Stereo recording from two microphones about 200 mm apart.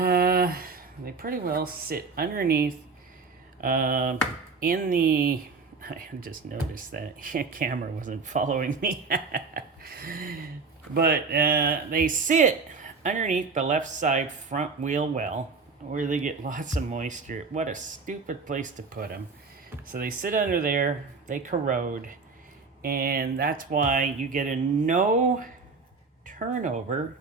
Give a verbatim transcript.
Uh, they pretty well sit underneath uh, in the... I just noticed that camera wasn't following me. But uh, they sit underneath the left side front wheel well, where they get lots of moisture. What a stupid place to put them. So they sit under there, they corrode, and that's why you get a no turnover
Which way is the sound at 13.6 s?
40° right (ahead or behind).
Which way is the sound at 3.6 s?
45° right (ahead or behind).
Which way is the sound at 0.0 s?
50° right (ahead or behind).